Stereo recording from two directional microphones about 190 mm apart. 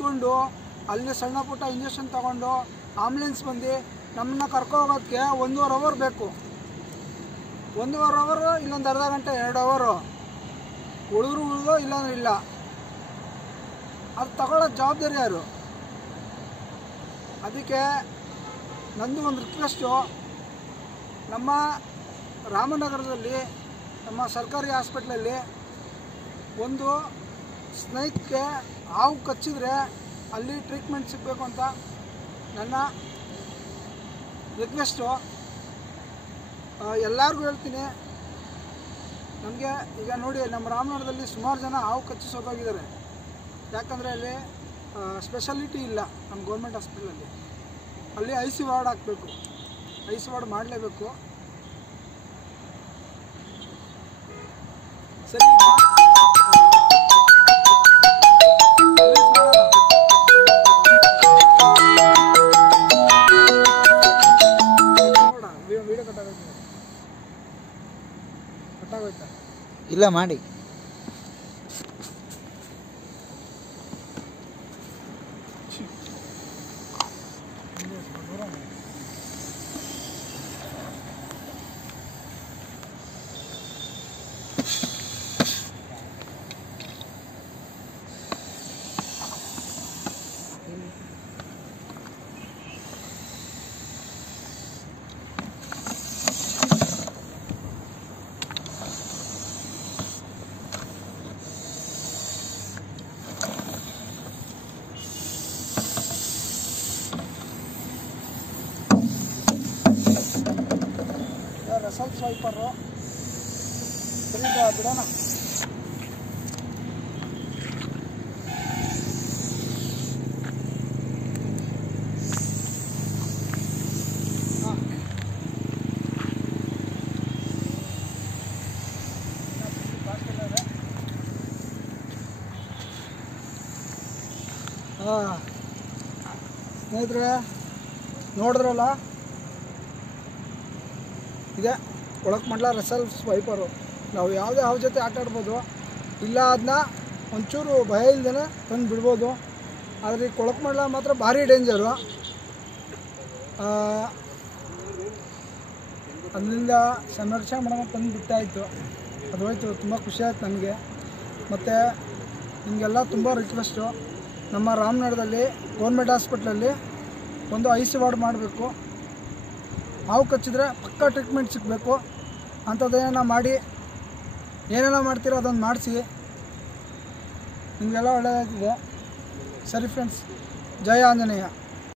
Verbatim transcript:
ಕೊಂಡು ಅಲ್ಲಿ ಸಣ್ಣ ಪುಟ್ಟ ಇಂಜೆಕ್ಷನ್ ತಗೊಂಡು ಆಂಬುಲೆನ್ಸ್ ಬಂದು ನಮ್ಮನ್ನ ಕರ್ಕೊ ಹೋಗೋದಕ್ಕೆ ಒಂದೂವರೆ ಅವರ್ ಬೇಕು. ಒಂದೂವರೆ ಅವರು ಇಲ್ಲೊಂದು ಅರ್ಧ ಗಂಟೆ ಎರಡು ಅವರು ಉಳಿದ್ರು ಉಳಿದೋ ಇಲ್ಲಾಂದ್ರೆ ಇಲ್ಲ. ಅದು ತಗೊಳ್ಳೋ ಜವಾಬ್ದಾರಿ ಯಾರು? ಅದಕ್ಕೆ ನಂದು ಒಂದು ರಿಕ್ವೆಸ್ಟು, ನಮ್ಮ ರಾಮನಗರದಲ್ಲಿ ನಮ್ಮ ಸರ್ಕಾರಿ ಹಾಸ್ಪಿಟ್ಲಲ್ಲಿ ಒಂದು ಸ್ನೇಹಿತಕ್ಕೆ ಹಾವು ಕಚ್ಚಿದ್ರೆ ಅಲ್ಲಿ ಟ್ರೀಟ್ಮೆಂಟ್ ಸಿಗಬೇಕು ಅಂತ ನನ್ನ ರಿಕ್ವೆಸ್ಟು. ಎಲ್ಲರಿಗೂ ಹೇಳ್ತೀನಿ, ನಮಗೆ ಈಗ ನೋಡಿ ನಮ್ಮ ರಾಮನಗರದಲ್ಲಿ ಸುಮಾರು ಜನ ಹಾವು ಕಚ್ಚಿಸೋದಾಗಿದ್ದಾರೆ. ಯಾಕಂದರೆ ಅಲ್ಲಿ ಸ್ಪೆಷಾಲಿಟಿ ಇಲ್ಲ ನಮ್ಮ ಗೌರ್ಮೆಂಟ್ ಹಾಸ್ಪಿಟ್ಲಲ್ಲಿ. ಅಲ್ಲಿ ಐ ಸಿ ವಾರ್ಡ್ ಹಾಕಬೇಕು, ಐ ಸಿ ವಾರ್ಡ್ ಮಾಡಲೇಬೇಕು. ಸರಿ, ವಿಡಿಯೋ ಕಟ್ಟಾಗೋಯ್ತು ಕಟ್ಟಾಗೋಯ್ತಾ ಇಲ್ಲ ಮಾಡಿ. ಸ್ವಲ್ಪ ಸ್ವೈಪರು ಸರಿ ಬಿಡೋಣ. ಹಾಂ, ಹಾಂ ಸ್ನೇಹಿತರೆ ನೋಡಿದ್ರಲ್ಲ, ಇದೆ ಒಳಕ್ಕೆ ಮಾಡಲ ರಸಲ್ ಸ್ವೈಪರು. ನಾವು ಯಾವುದೇ ಯಾವ ಜೊತೆ ಆಟ ಆಡ್ಬೋದು, ಇಲ್ಲ ಅದನ್ನ ಒಂಚೂರು ಭಯ ಇಲ್ದೇ ತಂದು ಬಿಡ್ಬೋದು. ಆದರೆ ಈ ಕೊಳಕ್ಕೆ ಮಾಡಲ ಮಾತ್ರ ಭಾರಿ ಡೇಂಜರು. ಅದರಿಂದ ಸಂರಕ್ಷಣೆ ಮಾಡೋಣ ತಂದು ಬಿಟ್ಟಾಯಿತು, ಅದು ಹೋಯ್ತು. ತುಂಬ ಖುಷಿ ಆಯ್ತು ನನಗೆ. ಮತ್ತು ನಿಮಗೆಲ್ಲ ತುಂಬ ರಿಕ್ವೆಸ್ಟು, ನಮ್ಮ ರಾಮನಗರದಲ್ಲಿ ಗೌರ್ಮೆಂಟ್ ಹಾಸ್ಪಿಟ್ಲಲ್ಲಿ ಒಂದು ಐ ಸಿ ವಾರ್ಡ್ ಮಾಡಬೇಕು. ಹಾವು ಕಚ್ಚಿದ್ರೆ ಪಕ್ಕಾ ಟ್ರೀಟ್ಮೆಂಟ್ ಸಿಗಬೇಕು. ಅಂಥದ್ದೇನೋ ಮಾಡಿ, ಏನೆಲ್ಲ ಮಾಡ್ತೀರೋ ಅದನ್ನು ಮಾಡಿಸಿ, ನಿಮಗೆಲ್ಲ ಒಳ್ಳೆಯದಾಗ್ತಿದೆ. ಸರಿ ಫ್ರೆಂಡ್ಸ್, ಜಯ ಆಂಜನೇಯ.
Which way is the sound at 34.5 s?
5° left (ahead or behind).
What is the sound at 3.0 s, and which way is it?
Speech, 10° left (ahead or behind).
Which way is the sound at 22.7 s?
5° left (ahead or behind).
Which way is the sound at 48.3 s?
5° left (ahead or behind).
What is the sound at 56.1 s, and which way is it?
Music, 60° right (ahead or behind).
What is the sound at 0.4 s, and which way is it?
Speech, 5° left (ahead or behind).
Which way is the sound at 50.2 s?
5° left (ahead or behind).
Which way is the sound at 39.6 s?
5° left (ahead or behind).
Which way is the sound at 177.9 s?
10° left (ahead or behind).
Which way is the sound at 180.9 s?
10° left (ahead or behind).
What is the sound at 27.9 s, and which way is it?
Speech, 5° left (ahead or behind).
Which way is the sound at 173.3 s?
10° right (ahead or behind).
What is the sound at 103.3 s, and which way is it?
Vehicle, 10° left (ahead or behind).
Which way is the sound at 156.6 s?
10° left (ahead or behind).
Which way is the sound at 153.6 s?
5° left (ahead or behind).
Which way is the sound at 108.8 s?
15° left (ahead or behind).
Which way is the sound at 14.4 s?
5° left (ahead or behind).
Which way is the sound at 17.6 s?
5° left (ahead or behind).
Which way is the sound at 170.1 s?
10° left (ahead or behind).